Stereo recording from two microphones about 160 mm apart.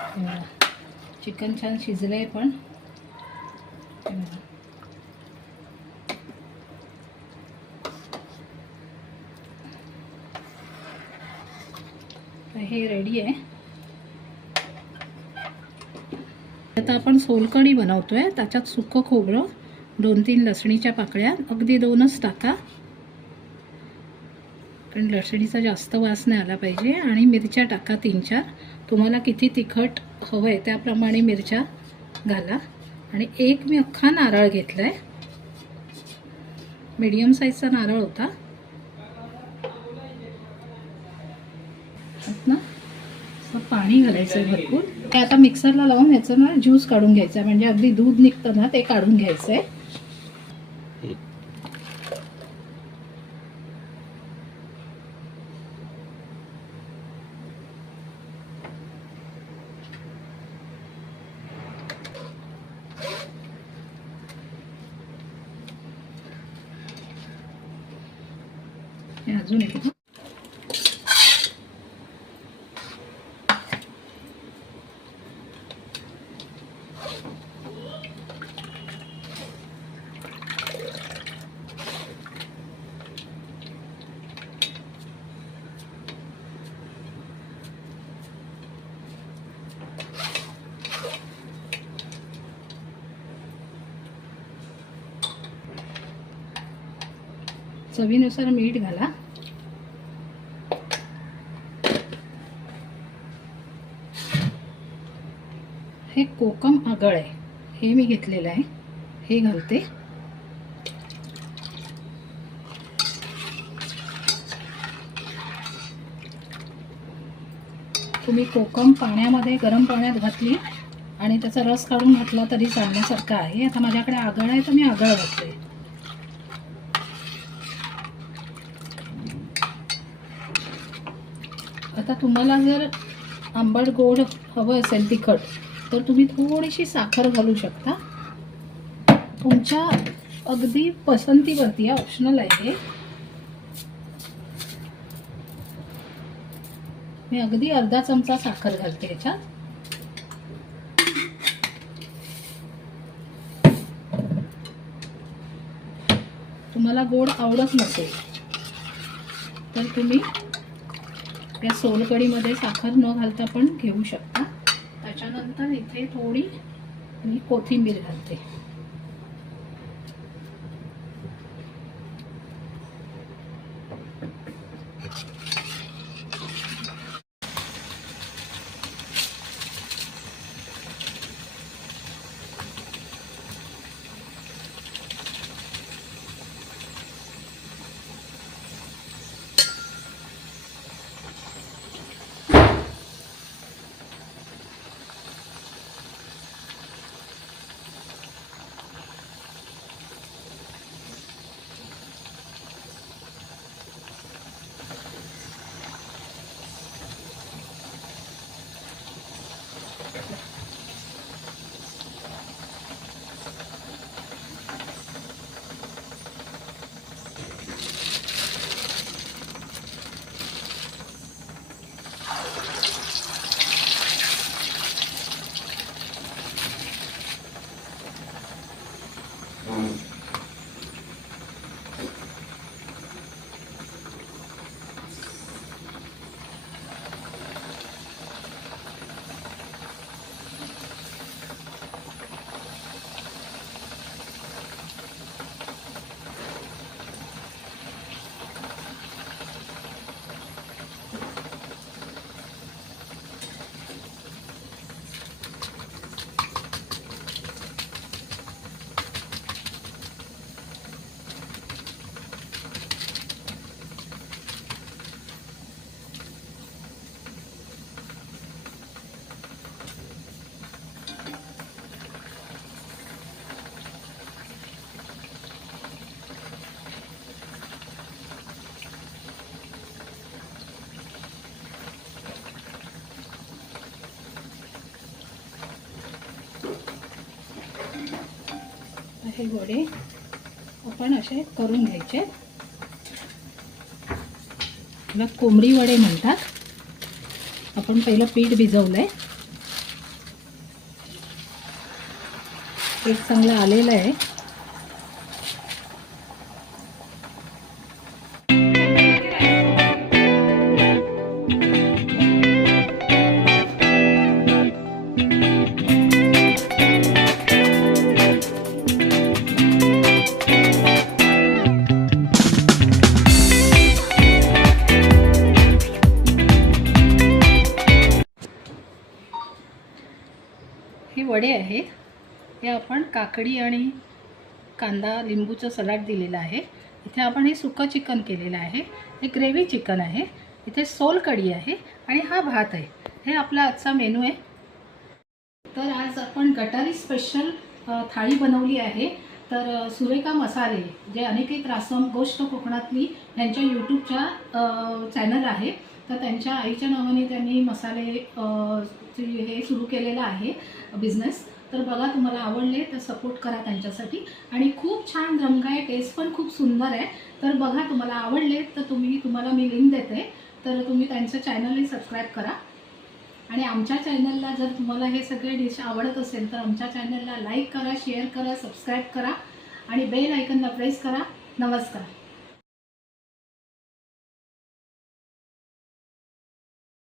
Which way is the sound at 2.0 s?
55° left (ahead or behind).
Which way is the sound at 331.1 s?
35° right (ahead or behind).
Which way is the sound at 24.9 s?
90° right.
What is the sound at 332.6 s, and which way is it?
A woman's voice, 35° right (ahead or behind).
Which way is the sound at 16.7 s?
90° right.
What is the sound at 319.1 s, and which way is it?
Music, centre (ahead or behind).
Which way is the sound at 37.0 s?
85° right.